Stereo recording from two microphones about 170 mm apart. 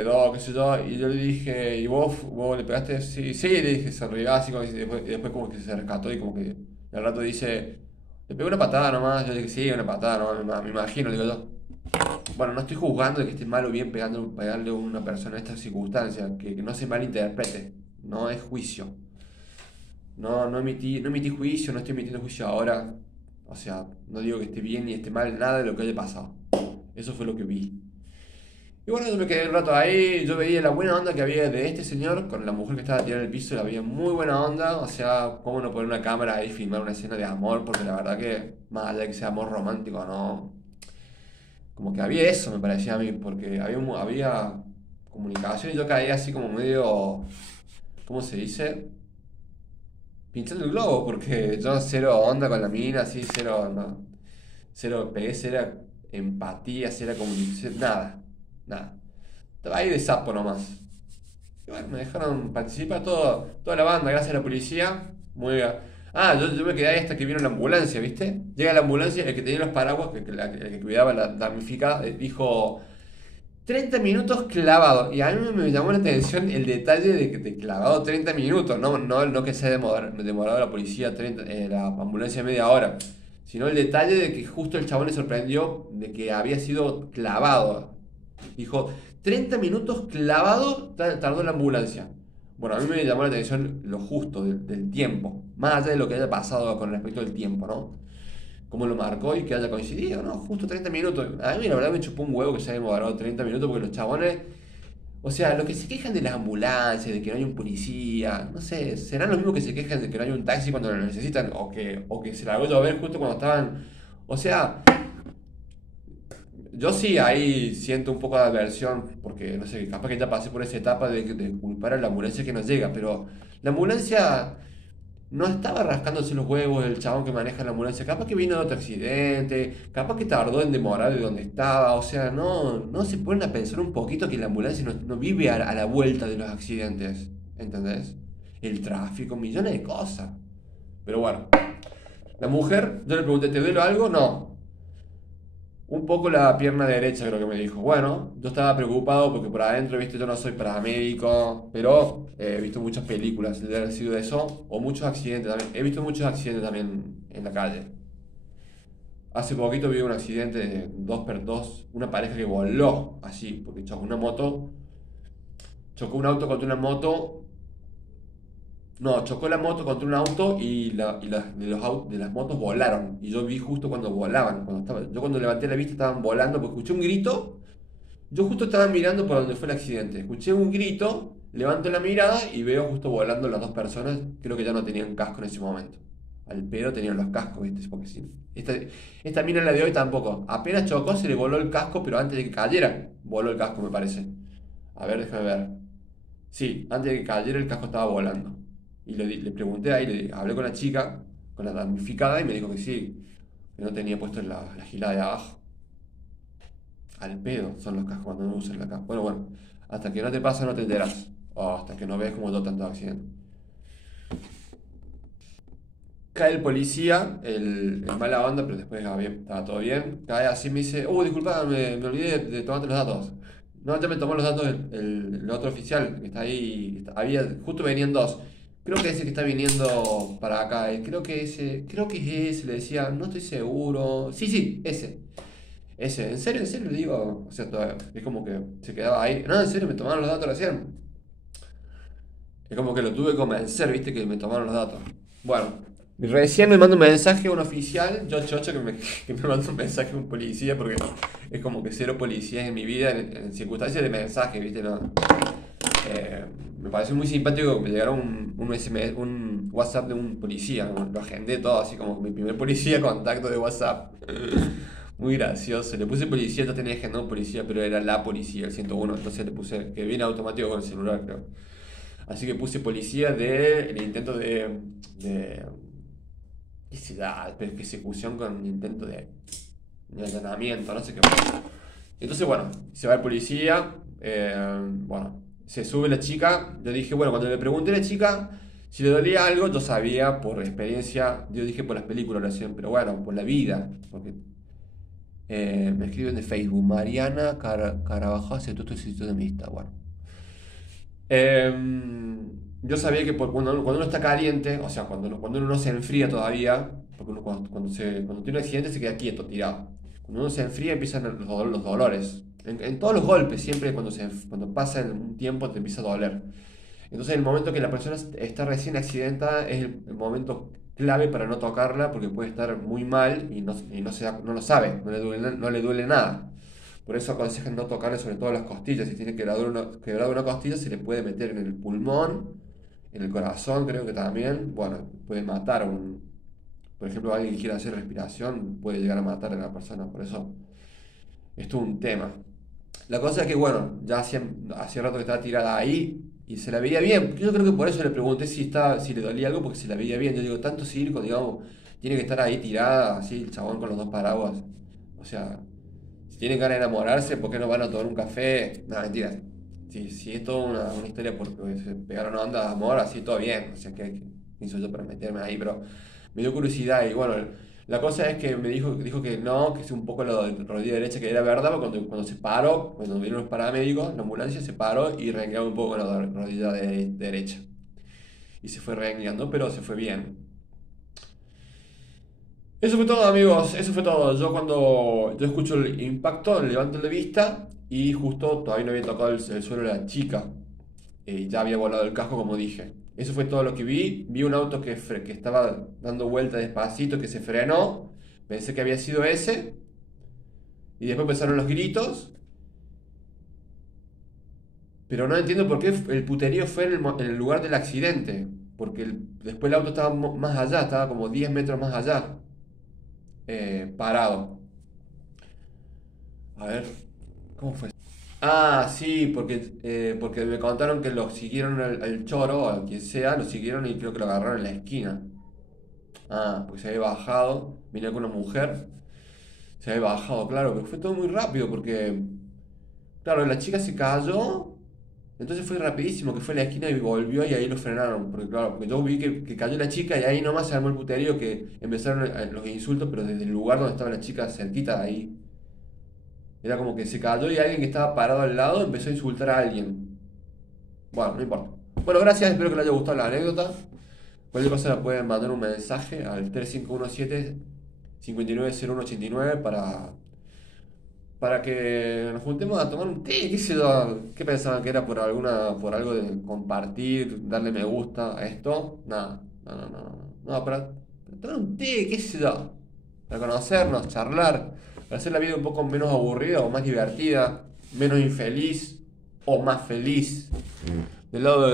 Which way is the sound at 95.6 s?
5° left (ahead or behind).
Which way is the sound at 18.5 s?
Centre (ahead or behind).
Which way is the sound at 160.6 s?
5° left (ahead or behind).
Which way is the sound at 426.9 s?
5° left (ahead or behind).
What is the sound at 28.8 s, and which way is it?
A man's voice, 10° left (ahead or behind).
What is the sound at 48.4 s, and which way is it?
Speech, 5° left (ahead or behind).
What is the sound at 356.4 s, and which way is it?
A man's voice, 5° left (ahead or behind).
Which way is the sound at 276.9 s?
10° left (ahead or behind).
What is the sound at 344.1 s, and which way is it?
A man's voice, 10° left (ahead or behind).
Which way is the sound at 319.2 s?
5° left (ahead or behind).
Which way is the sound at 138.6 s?
5° left (ahead or behind).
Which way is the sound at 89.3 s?
5° left (ahead or behind).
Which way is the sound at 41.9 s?
5° left (ahead or behind).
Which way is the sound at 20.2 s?
10° left (ahead or behind).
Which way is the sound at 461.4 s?
10° left (ahead or behind).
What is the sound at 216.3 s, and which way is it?
Speech, 5° left (ahead or behind).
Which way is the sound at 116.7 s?
5° left (ahead or behind).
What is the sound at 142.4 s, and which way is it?
A man's voice, 10° left (ahead or behind).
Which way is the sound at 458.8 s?
5° left (ahead or behind).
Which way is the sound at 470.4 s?
5° left (ahead or behind).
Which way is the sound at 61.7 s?
5° left (ahead or behind).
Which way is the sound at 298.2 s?
Centre (ahead or behind).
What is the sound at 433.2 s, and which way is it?
Speech, 5° left (ahead or behind).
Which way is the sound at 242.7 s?
5° left (ahead or behind).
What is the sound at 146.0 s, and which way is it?
A man's voice, 5° left (ahead or behind).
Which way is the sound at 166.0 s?
10° left (ahead or behind).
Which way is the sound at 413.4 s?
5° left (ahead or behind).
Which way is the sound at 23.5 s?
5° left (ahead or behind).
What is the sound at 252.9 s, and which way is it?
A man's voice, 5° left (ahead or behind).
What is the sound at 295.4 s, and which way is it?
Speech, 5° left (ahead or behind).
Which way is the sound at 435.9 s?
5° left (ahead or behind).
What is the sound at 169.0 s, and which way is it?
Speech, 10° left (ahead or behind).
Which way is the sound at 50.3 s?
5° left (ahead or behind).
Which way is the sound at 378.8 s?
5° left (ahead or behind).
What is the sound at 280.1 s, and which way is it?
Speech, 5° left (ahead or behind).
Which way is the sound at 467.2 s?
10° left (ahead or behind).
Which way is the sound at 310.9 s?
5° left (ahead or behind).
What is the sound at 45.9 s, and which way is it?
Speech, 5° left (ahead or behind).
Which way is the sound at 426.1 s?
5° left (ahead or behind).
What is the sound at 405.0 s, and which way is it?
A man's voice, 5° left (ahead or behind).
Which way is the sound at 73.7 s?
5° left (ahead or behind).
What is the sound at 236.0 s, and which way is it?
Speech, 5° left (ahead or behind).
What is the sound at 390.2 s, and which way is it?
Speech, 5° left (ahead or behind).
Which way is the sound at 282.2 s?
10° left (ahead or behind).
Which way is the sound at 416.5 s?
5° left (ahead or behind).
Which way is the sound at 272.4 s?
10° left (ahead or behind).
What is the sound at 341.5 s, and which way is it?
Speech, 5° left (ahead or behind).